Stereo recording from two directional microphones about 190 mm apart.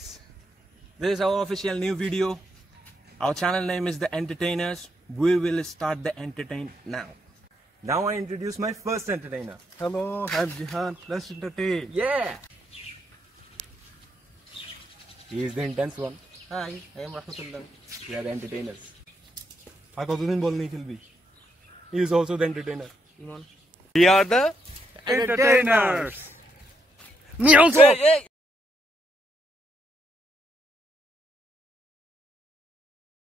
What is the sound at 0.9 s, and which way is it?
Speech, centre (ahead or behind).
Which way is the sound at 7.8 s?
15° right (ahead or behind).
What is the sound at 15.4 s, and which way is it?
Speech, 5° right (ahead or behind).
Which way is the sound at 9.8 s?
10° left (ahead or behind).